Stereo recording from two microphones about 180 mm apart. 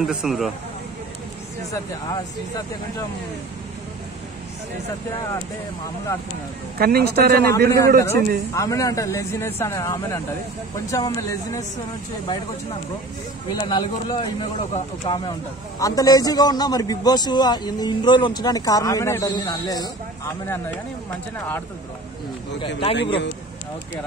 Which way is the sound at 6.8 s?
60° right (ahead or behind).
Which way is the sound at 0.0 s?
Centre (ahead or behind).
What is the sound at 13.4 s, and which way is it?
A man's voice, 25° left (ahead or behind).